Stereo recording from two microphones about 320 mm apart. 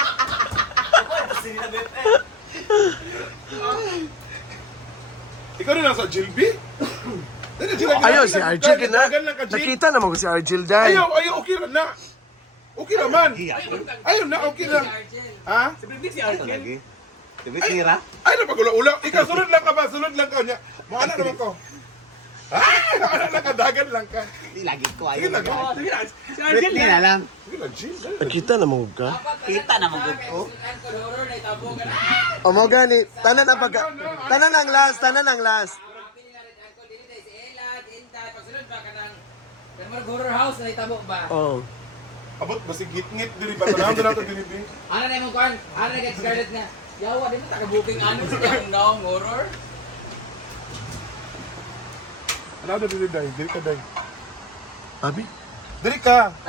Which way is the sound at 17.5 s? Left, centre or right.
Right.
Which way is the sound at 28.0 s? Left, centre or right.
Right.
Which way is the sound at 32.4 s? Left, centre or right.
Centre.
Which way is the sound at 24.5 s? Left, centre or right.
Right.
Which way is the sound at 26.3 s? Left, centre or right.
Right.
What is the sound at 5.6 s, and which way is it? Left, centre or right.
Speech, centre.